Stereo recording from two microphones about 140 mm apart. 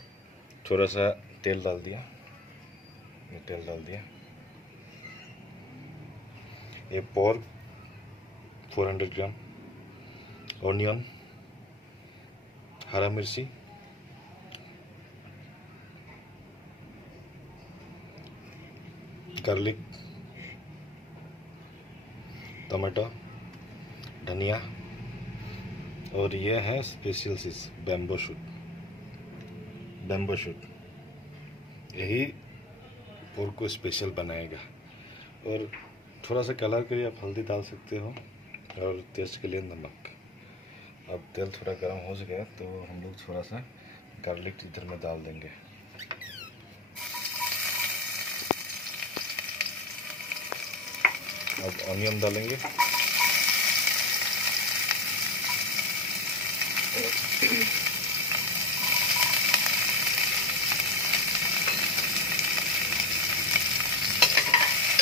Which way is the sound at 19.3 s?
35° left (ahead or behind).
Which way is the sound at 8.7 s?
40° left (ahead or behind).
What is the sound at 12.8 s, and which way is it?
Speech, 40° left (ahead or behind).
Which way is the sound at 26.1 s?
45° left (ahead or behind).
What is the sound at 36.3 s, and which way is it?
Speech, 40° left (ahead or behind).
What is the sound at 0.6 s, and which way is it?
Speech, 50° left (ahead or behind).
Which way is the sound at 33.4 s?
35° left (ahead or behind).